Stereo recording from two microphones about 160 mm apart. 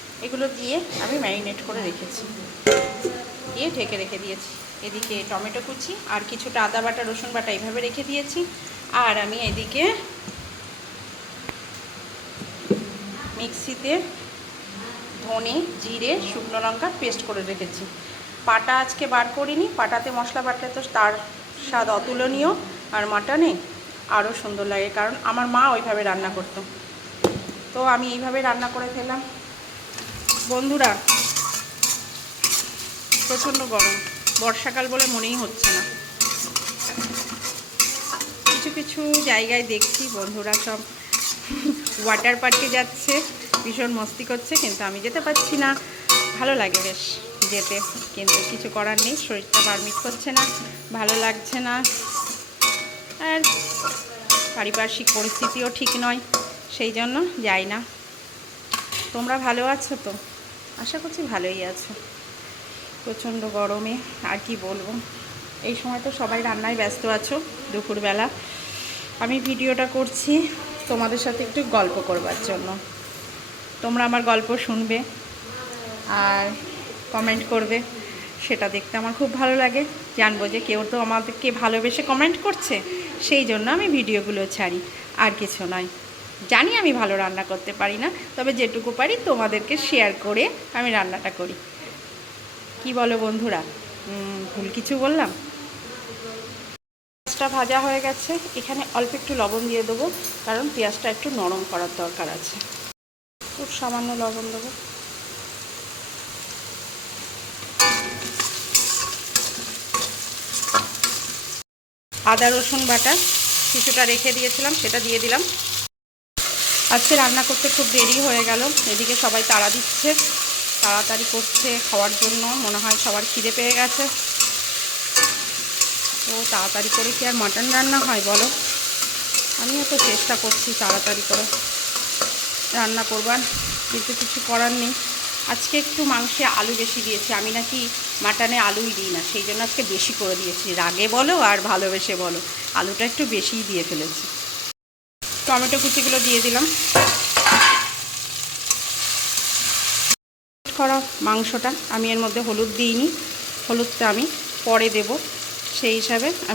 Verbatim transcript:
এগুলো দিয়ে আমি ম্যারিনেট করে রেখেছি, দিয়ে ঢেকে রেখে দিয়েছি। এদিকে টমেটো কুচি আর কিছুটা আদা বাটা রসুন বাটা এইভাবে রেখে দিয়েছি। আর আমি এদিকে মিক্সিতে ধনে জিরে শুকনো লঙ্কা পেস্ট করে রেখেছি। পাটা আজকে বার করিনি, পাটাতে মশলা বাটলে তো তার স্বাদ অতুলনীয়, আর মাটনে আরও সুন্দর লাগে, কারণ আমার মা ওইভাবে রান্না করতো। তো আমি এইভাবে রান্না করে ফেললাম। বন্ধুরা, প্রচণ্ড গরম, বর্ষাকাল বলে মনেই হচ্ছে না। কিছু কিছু জায়গায় দেখছি বন্ধুরা সব ওয়াটার পার্কে যাচ্ছে, ভীষণ মস্তি করছে, কিন্তু আমি যেতে পারছি না। ভালো লাগে বেশ যেতে, কিন্তু কিছু করার নেই, শরীরটা পারমিট করছে না, ভালো লাগছে না, আর পারিপার্শ্বিক পরিস্থিতিও ঠিক নয়, সেই জন্য যাই না। তোমরা ভালো আছো তো? আশা করছি ভালোই আছো। প্রচণ্ড গরমে আর কি বলবো, এই সময় তো সবাই রান্নায় ব্যস্ত আছো। দুপুরবেলা আমি ভিডিওটা করছি তোমাদের সাথে একটু গল্প করবার জন্য। তোমরা আমার গল্প শুনবে আর কমেন্ট করবে, সেটা দেখতে আমার খুব ভালো লাগে। জানবো যে কেউ তো আমাদেরকে ভালোবেসে কমেন্ট করছে, সেই জন্য আমি ভিডিওগুলো ছাড়ি, আর কিছু নয়। জানি আমি ভালো রান্না করতে পারি না, তবে যেটুকু পারি তোমাদেরকে শেয়ার করে আমি রান্নাটা করি। কি বলো বন্ধুরা? ভুল কিছু বললাম? পেঁয়াজটা ভাজা হয়ে গেছে, এখানে অল্প একটু লবণ দিয়ে দেবো, কারণ পেঁয়াজটা একটু নরম করার দরকার আছে। খুব সামান্য লবণ দেবো। আদা রসুন বাটা কিছুটা রেখে দিয়েছিলাম, সেটা দিয়ে দিলাম। আজকে রান্না করতে খুব দেরি হয়ে গেল, এদিকে সবাই তাড়া দিচ্ছে, তাড়াতাড়ি করছে খাওয়ার জন্য, মনে হয় সবার খিদে পেয়ে গেছে। তো তাড়াতাড়ি করে কি আর মাটন রান্না হয় বলো? আমিও তো চেষ্টা করছি তাড়াতাড়ি করে রান্না করবার, কিন্তু কিছু করার নেই। আজকে একটু মাংসে আলু বেশি দিয়েছি, আমি নাকি মাটনে আলুই দিই না, সেই জন্য আজকে বেশি করে দিয়েছি। রাগে বলো আর ভালোবেসে বলো, আলুটা একটু বেশিই দিয়ে ফেলেছি। টমেটো কুচিগুলো দিয়ে দিলাম। করা মাংসটা আমি এর মধ্যে হলুদ দিইনি, হলুদটা আমি পরে দেব, সেই হিসাবে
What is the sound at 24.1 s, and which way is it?
Stir, centre (ahead or behind).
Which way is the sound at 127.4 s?
5° left (ahead or behind).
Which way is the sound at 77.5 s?
Centre (ahead or behind).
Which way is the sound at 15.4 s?
10° right (ahead or behind).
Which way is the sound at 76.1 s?
30° right (ahead or behind).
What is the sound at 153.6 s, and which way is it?
Frying, 5° left (ahead or behind).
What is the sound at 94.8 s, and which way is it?
Speech, 5° right (ahead or behind).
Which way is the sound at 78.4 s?
10° right (ahead or behind).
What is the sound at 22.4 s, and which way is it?
Speech, centre (ahead or behind).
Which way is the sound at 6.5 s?
Centre (ahead or behind).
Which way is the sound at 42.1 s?
Centre (ahead or behind).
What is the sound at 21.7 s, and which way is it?
A woman's voice, 5° right (ahead or behind).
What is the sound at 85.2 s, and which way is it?
A woman's voice, 10° right (ahead or behind).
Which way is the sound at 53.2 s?
5° left (ahead or behind).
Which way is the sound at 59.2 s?
Centre (ahead or behind).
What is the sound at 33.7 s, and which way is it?
Stir, centre (ahead or behind).